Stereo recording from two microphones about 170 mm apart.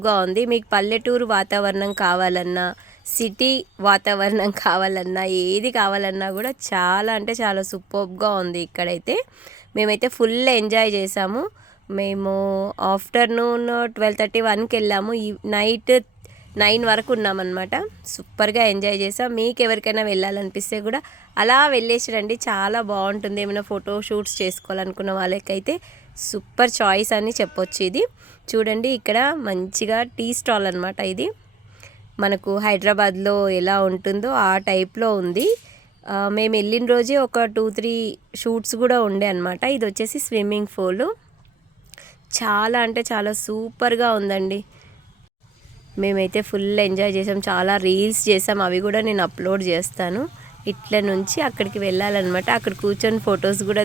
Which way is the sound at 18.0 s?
15° right (ahead or behind).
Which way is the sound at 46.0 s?
15° right (ahead or behind).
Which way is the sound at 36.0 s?
20° right (ahead or behind).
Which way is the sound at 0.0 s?
15° right (ahead or behind).